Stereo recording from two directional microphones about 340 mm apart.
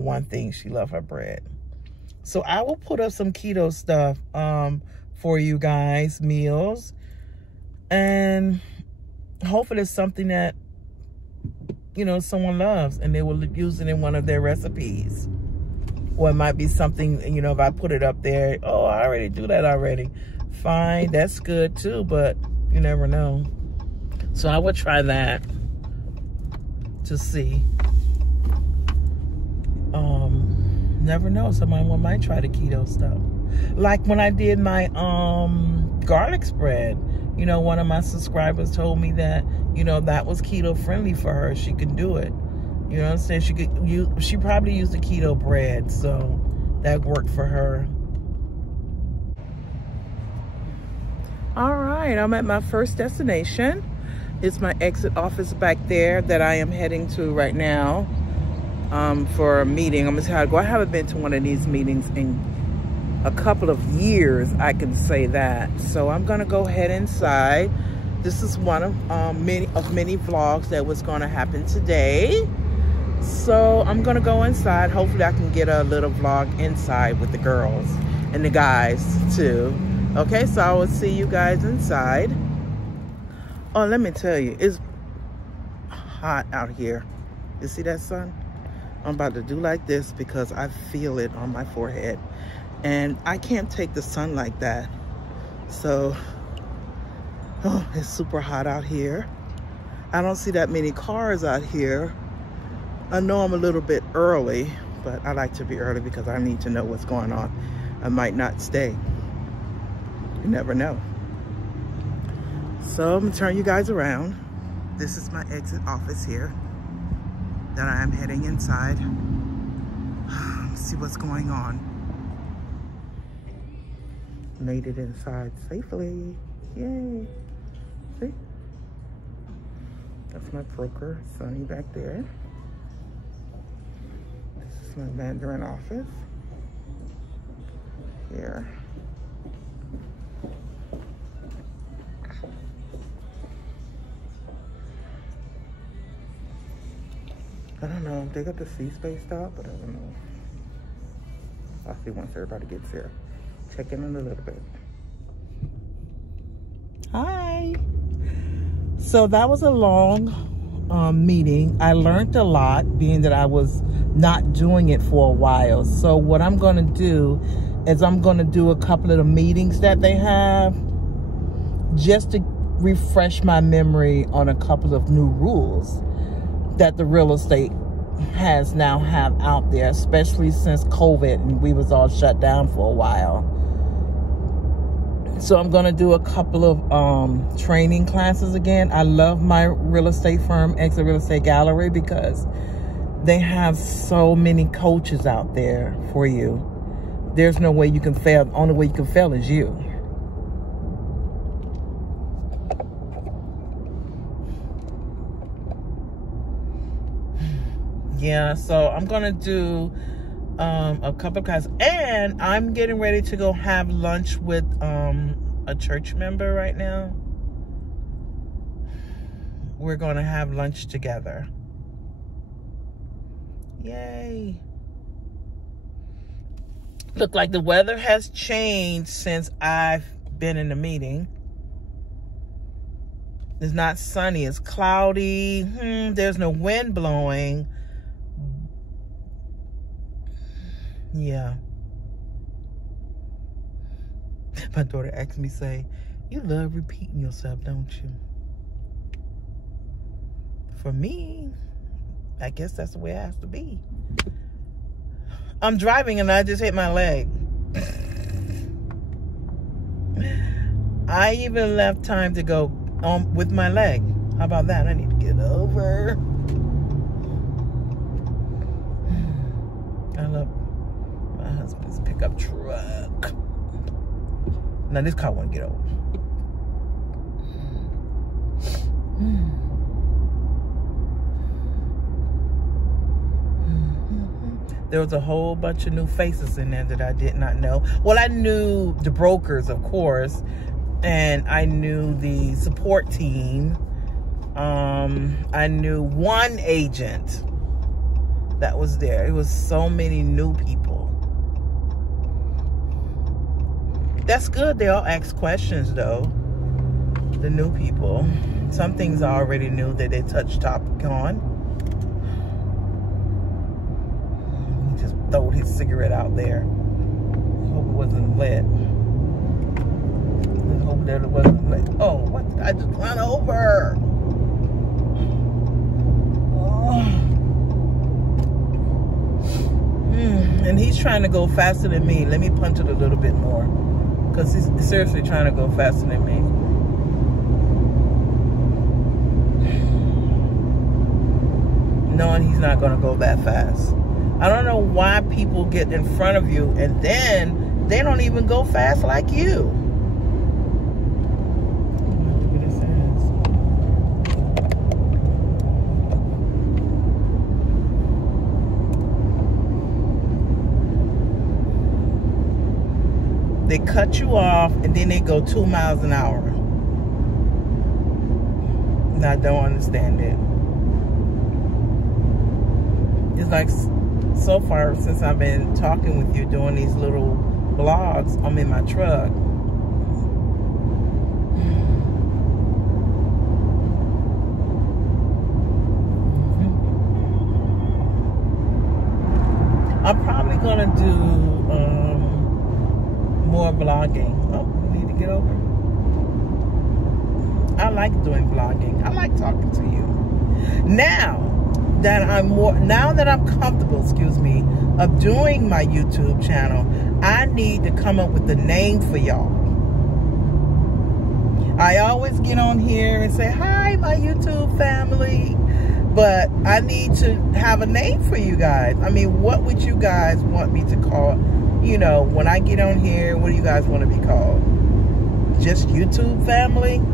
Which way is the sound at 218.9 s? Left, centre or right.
Centre.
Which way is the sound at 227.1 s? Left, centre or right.
Centre.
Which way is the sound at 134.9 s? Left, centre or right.
Centre.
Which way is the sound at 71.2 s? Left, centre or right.
Centre.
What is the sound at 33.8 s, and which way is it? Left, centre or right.
Speech, centre.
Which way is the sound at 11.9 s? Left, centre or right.
Centre.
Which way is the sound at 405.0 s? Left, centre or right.
Centre.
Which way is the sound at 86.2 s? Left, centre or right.
Centre.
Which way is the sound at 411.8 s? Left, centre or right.
Centre.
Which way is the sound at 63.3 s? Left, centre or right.
Centre.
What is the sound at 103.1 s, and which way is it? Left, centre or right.
Speech, centre.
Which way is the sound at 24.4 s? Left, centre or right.
Centre.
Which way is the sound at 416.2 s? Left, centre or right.
Centre.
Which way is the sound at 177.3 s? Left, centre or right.
Centre.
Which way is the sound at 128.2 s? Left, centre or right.
Centre.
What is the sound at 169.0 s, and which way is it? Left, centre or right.
Speech, centre.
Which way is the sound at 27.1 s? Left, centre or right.
Centre.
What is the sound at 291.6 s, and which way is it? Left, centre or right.
Speech, centre.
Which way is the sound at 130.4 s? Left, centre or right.
Centre.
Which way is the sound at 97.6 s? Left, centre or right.
Centre.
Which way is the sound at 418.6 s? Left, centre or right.
Centre.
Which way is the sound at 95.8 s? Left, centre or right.
Centre.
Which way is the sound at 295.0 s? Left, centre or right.
Centre.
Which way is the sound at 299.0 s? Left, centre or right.
Centre.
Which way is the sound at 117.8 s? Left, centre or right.
Centre.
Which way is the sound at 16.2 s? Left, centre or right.
Centre.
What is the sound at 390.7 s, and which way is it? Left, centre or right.
Vehicle, centre.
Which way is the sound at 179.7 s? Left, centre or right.
Centre.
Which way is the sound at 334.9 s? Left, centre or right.
Centre.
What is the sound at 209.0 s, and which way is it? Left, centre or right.
Speech, centre.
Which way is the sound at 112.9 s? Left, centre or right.
Centre.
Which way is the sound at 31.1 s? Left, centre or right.
Centre.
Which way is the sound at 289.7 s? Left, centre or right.
Centre.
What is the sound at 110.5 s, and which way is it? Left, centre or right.
Speech, centre.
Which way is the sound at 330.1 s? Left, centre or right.
Centre.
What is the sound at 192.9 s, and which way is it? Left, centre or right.
Speech, right.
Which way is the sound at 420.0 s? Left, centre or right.
Centre.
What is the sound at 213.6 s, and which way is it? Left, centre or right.
Speech, centre.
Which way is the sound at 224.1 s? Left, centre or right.
Centre.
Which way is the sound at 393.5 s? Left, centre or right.
Centre.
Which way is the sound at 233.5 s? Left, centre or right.
Centre.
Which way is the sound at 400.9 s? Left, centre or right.
Centre.